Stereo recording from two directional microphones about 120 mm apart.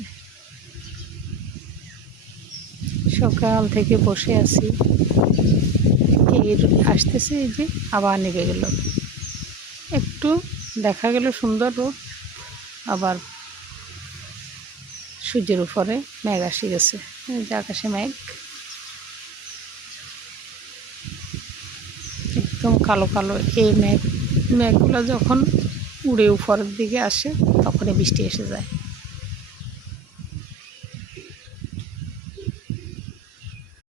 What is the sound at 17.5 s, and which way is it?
Speech, 10° right (ahead or behind).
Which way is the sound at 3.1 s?
15° right (ahead or behind).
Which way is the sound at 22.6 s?
5° right (ahead or behind).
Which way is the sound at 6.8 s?
15° right (ahead or behind).